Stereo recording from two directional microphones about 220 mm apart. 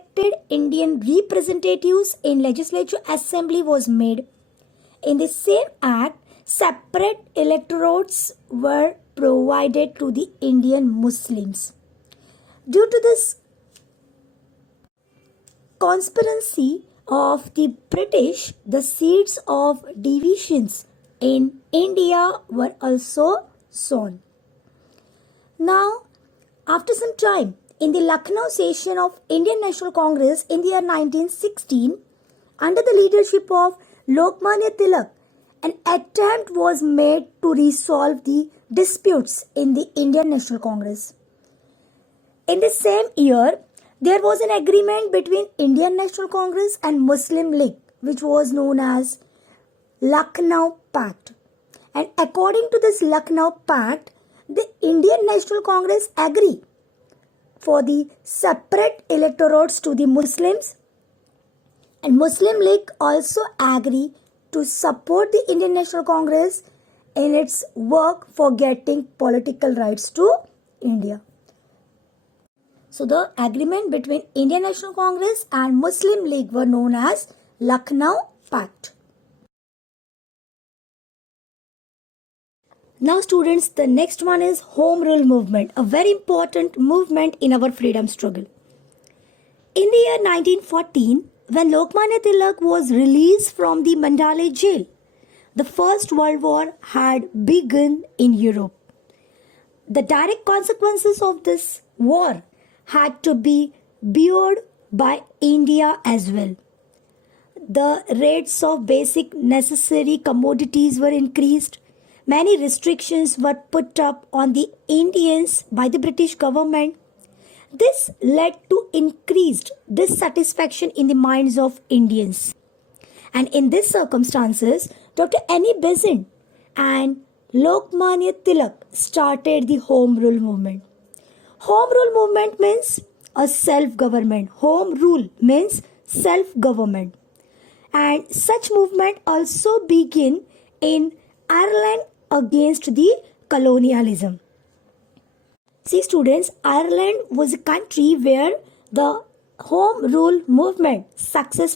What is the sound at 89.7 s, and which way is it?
Speech, 35° left (ahead or behind).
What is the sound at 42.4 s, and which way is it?
Speech, 10° left (ahead or behind).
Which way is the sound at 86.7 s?
30° left (ahead or behind).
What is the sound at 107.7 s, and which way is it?
Speech, 35° left (ahead or behind).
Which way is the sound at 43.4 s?
5° left (ahead or behind).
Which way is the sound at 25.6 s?
20° left (ahead or behind).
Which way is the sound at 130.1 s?
30° left (ahead or behind).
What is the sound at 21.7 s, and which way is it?
Speech, 25° left (ahead or behind).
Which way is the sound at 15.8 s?
20° left (ahead or behind).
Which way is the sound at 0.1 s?
20° left (ahead or behind).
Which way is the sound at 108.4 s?
30° left (ahead or behind).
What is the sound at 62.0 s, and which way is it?
Speech, 20° left (ahead or behind).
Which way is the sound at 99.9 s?
40° left (ahead or behind).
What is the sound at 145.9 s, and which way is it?
Speech, 30° left (ahead or behind).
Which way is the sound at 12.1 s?
20° left (ahead or behind).